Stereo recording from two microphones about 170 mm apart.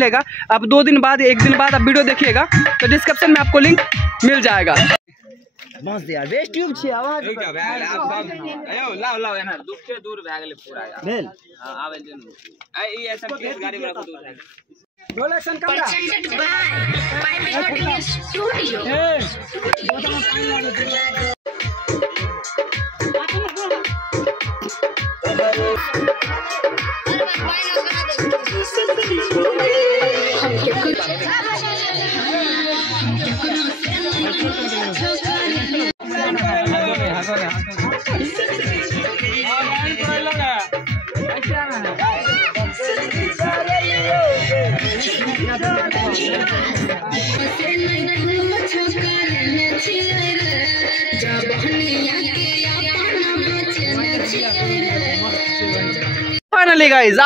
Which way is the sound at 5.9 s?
90° left.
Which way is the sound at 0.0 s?
10° left (ahead or behind).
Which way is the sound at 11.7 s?
Centre (ahead or behind).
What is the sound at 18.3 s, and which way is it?
Speech, 5° left (ahead or behind).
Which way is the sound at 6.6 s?
25° left (ahead or behind).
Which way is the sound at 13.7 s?
50° left (ahead or behind).